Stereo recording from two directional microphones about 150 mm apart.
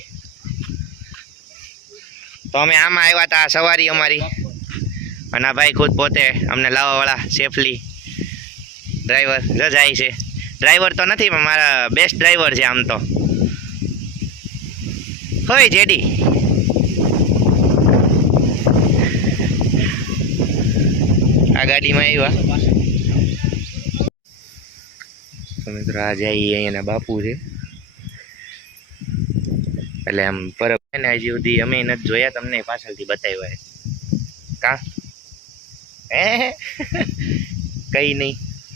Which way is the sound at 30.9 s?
15° left (ahead or behind).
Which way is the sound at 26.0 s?
10° left (ahead or behind).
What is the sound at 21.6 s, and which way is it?
Speech, 10° left (ahead or behind).